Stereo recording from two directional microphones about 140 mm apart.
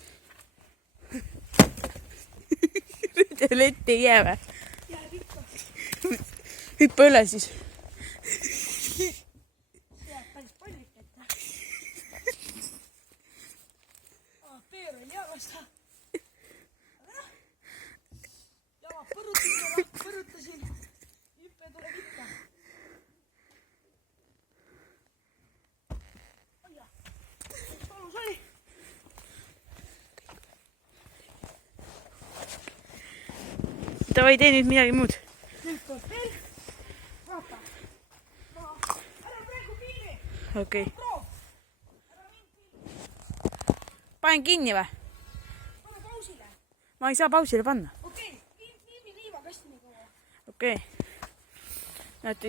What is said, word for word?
ette ei jää või? Hüppa üle siis. Jääb päris pallik ette. Peer oli jalasta. Jala põrutasin, põrutasin. Hüppe tuleb ikka. Oja, palus oli. Davai, tee nüüd midagi muud. Nüüd koos veel. Vaata. Ära praegu filmi. Okei. Ära mind filmi. Panen kinni või? Pane pausile. Ma ei saa pausile panna. Okei. Filmi liivakasti nii kaua. Okei. Näete.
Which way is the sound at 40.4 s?
15° right (ahead or behind).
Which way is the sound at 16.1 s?
30° right (ahead or behind).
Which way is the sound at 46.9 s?
20° right (ahead or behind).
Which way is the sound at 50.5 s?
15° right (ahead or behind).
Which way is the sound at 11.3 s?
25° right (ahead or behind).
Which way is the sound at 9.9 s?
45° left (ahead or behind).